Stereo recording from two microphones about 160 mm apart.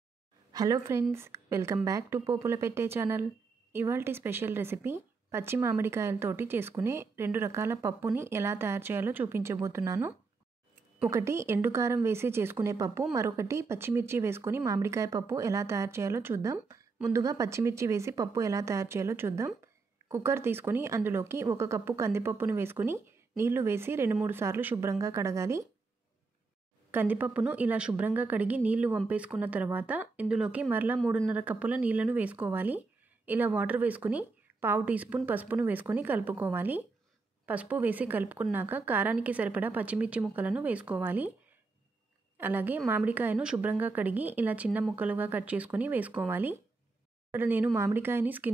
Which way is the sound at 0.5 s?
20° right (ahead or behind).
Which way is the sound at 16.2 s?
15° right (ahead or behind).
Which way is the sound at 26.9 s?
10° right (ahead or behind).